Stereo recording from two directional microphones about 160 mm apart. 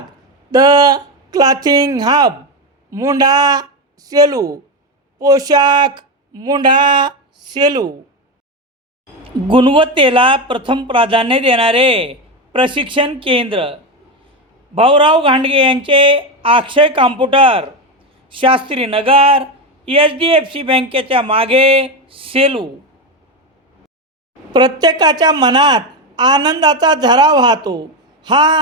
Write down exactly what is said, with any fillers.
The clothing hub મુંઢા સેલું, પોશાક मुंढा सेलू। गुणवत्तेला प्रथम प्राधान्य देणारे प्रशिक्षण केंद्र भाऊराव घांडगे यांचे अक्षय computer Shastrinagar H D F C बँकेच्या मागे सेलू। प्रत्येकाच्या मनात आनंदाचा झरा वाहतो हा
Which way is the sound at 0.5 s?
25° right (ahead or behind).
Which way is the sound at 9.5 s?
30° right (ahead or behind).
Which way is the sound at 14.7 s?
30° right (ahead or behind).